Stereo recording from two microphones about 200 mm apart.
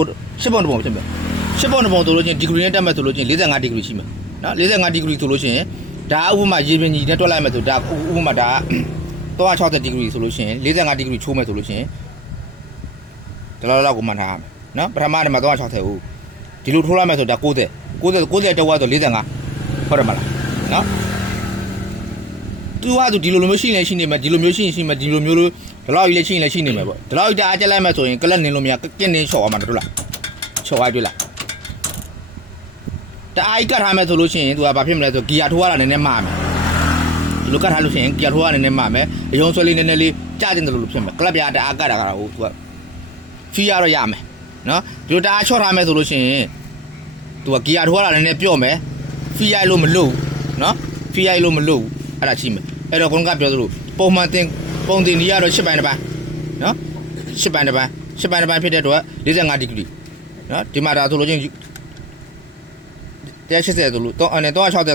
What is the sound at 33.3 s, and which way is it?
A man's voice, 35° right (ahead or behind).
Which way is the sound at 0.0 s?
25° right (ahead or behind).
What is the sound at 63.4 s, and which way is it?
Speech, 40° right (ahead or behind).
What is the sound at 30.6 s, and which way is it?
Cutlery, 35° right (ahead or behind).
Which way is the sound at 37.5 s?
35° right (ahead or behind).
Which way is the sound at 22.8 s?
35° right (ahead or behind).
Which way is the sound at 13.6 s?
35° right (ahead or behind).